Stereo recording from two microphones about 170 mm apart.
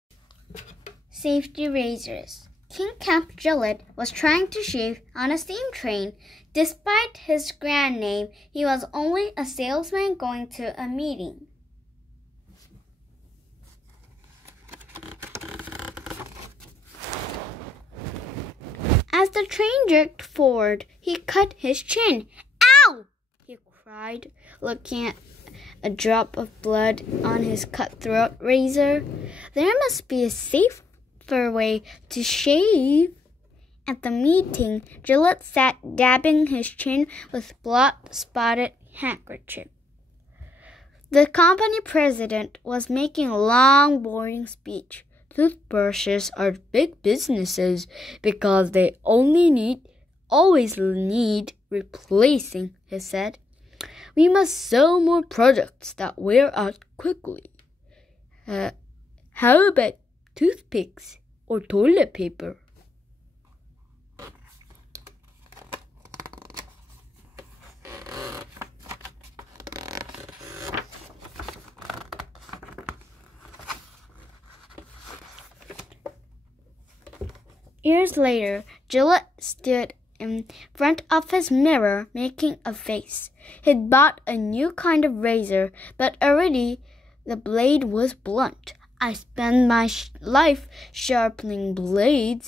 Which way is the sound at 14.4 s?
15° right (ahead or behind).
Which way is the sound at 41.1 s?
5° left (ahead or behind).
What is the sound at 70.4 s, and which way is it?
Printer, 20° right (ahead or behind).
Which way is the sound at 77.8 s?
10° right (ahead or behind).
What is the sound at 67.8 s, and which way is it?
Zipper, 15° right (ahead or behind).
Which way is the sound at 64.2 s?
20° right (ahead or behind).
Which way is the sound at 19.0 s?
Centre (ahead or behind).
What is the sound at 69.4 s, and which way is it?
Vehicle, 20° right (ahead or behind).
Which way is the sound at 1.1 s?
Centre (ahead or behind).